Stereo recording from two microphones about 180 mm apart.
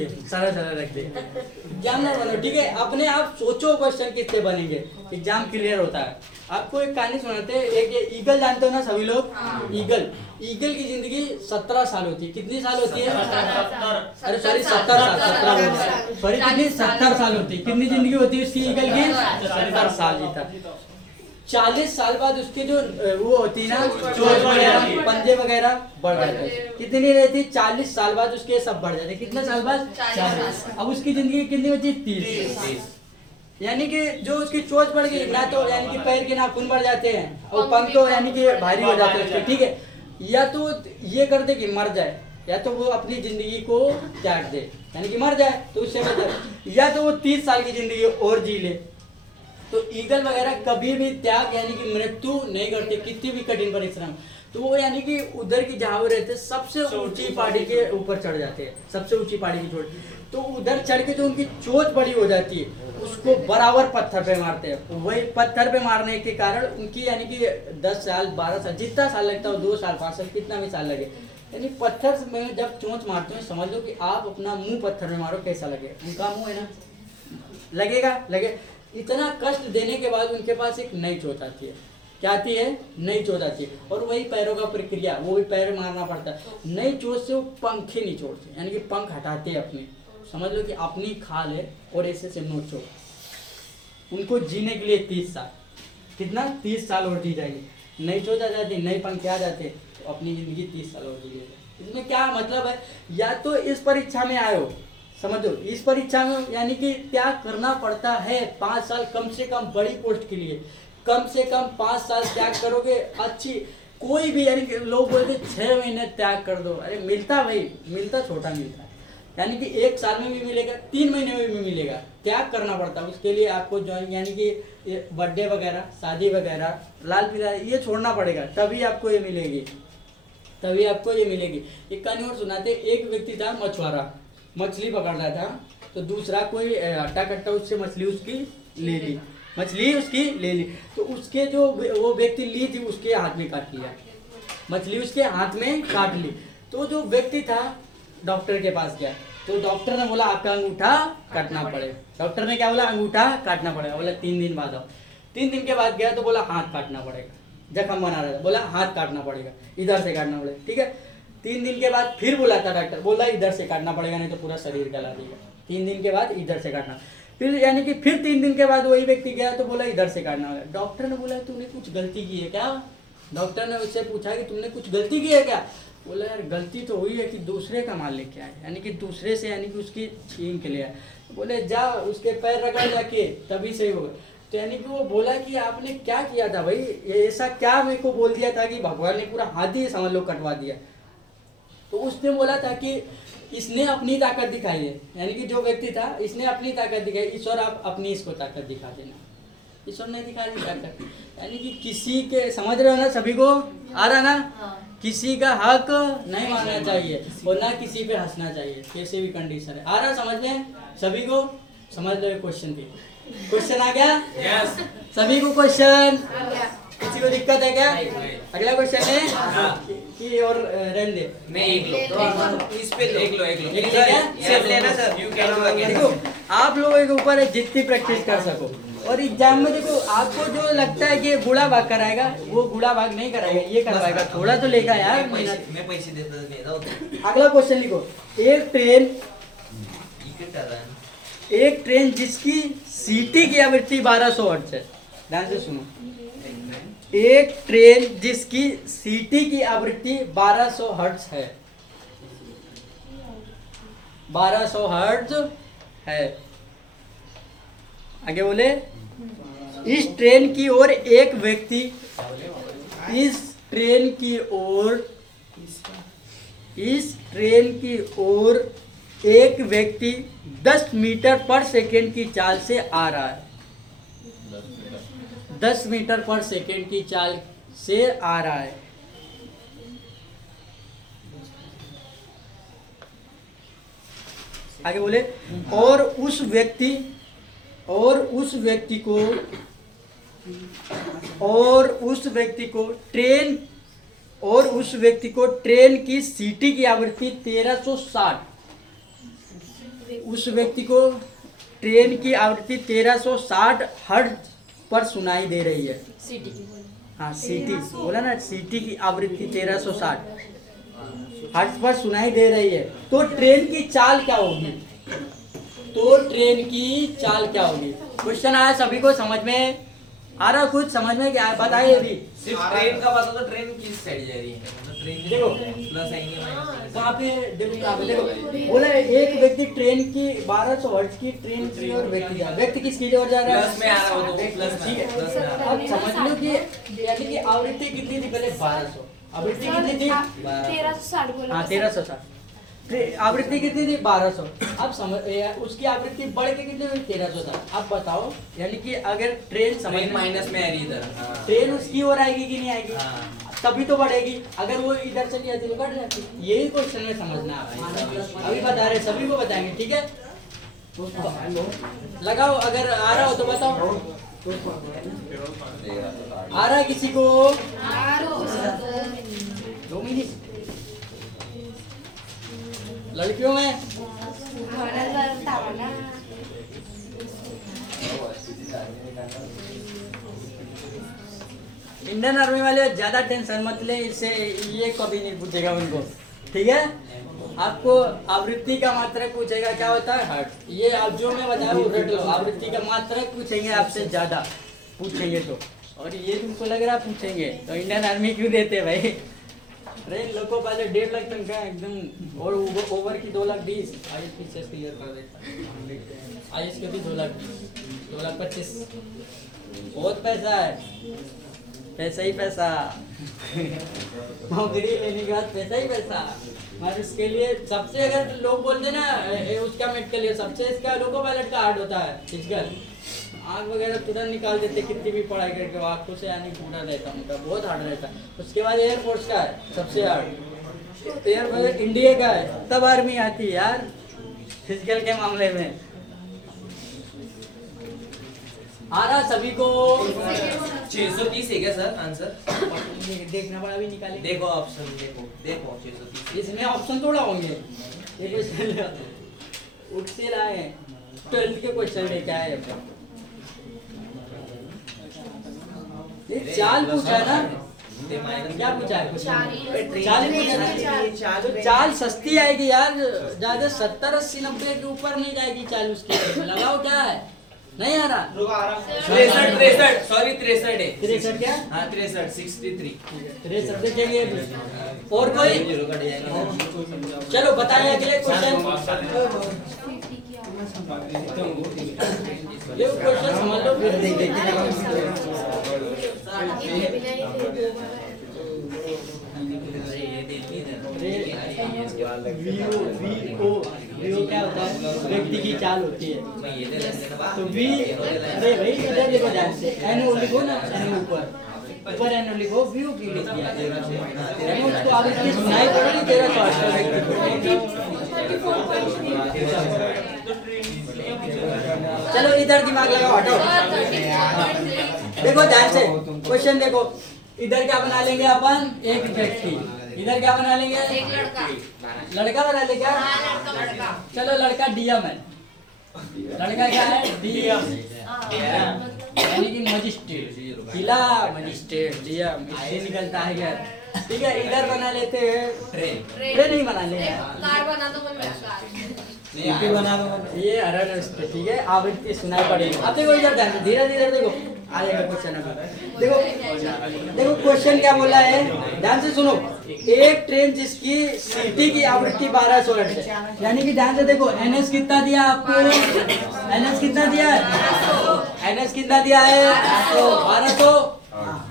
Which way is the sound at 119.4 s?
20° left (ahead or behind).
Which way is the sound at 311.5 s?
15° left (ahead or behind).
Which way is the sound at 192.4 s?
25° left (ahead or behind).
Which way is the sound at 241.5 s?
10° left (ahead or behind).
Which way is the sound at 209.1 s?
30° left (ahead or behind).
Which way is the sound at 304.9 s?
20° left (ahead or behind).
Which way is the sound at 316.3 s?
30° left (ahead or behind).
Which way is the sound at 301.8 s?
10° left (ahead or behind).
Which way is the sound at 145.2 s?
20° left (ahead or behind).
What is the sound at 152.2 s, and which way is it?
Speech, 20° left (ahead or behind).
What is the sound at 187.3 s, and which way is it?
Speech, 20° left (ahead or behind).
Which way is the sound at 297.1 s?
15° left (ahead or behind).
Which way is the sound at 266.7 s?
10° left (ahead or behind).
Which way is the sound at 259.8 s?
5° left (ahead or behind).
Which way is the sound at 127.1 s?
15° left (ahead or behind).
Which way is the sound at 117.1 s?
20° left (ahead or behind).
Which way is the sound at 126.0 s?
30° left (ahead or behind).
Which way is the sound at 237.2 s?
25° left (ahead or behind).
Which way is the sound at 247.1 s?
10° left (ahead or behind).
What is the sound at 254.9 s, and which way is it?
A man's voice, centre (ahead or behind).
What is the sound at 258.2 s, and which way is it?
A man's voice, 5° left (ahead or behind).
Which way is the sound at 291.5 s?
10° left (ahead or behind).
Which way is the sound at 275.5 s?
5° left (ahead or behind).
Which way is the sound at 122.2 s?
30° left (ahead or behind).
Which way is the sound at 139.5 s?
5° left (ahead or behind).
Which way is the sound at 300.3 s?
20° left (ahead or behind).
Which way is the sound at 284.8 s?
10° left (ahead or behind).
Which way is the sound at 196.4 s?
25° left (ahead or behind).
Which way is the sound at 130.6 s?
30° left (ahead or behind).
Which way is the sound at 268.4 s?
25° left (ahead or behind).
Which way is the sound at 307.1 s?
10° left (ahead or behind).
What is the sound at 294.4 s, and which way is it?
A man's voice, 5° left (ahead or behind).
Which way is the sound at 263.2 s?
20° left (ahead or behind).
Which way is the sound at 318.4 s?
10° left (ahead or behind).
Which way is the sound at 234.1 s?
5° left (ahead or behind).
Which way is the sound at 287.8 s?
25° left (ahead or behind).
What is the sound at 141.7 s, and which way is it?
Speech, 20° left (ahead or behind).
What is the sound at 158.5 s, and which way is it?
Speech, 25° left (ahead or behind).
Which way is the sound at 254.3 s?
15° left (ahead or behind).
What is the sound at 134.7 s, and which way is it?
Speech, 30° left (ahead or behind).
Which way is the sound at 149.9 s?
25° left (ahead or behind).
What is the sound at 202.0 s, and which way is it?
A man's voice, 25° left (ahead or behind).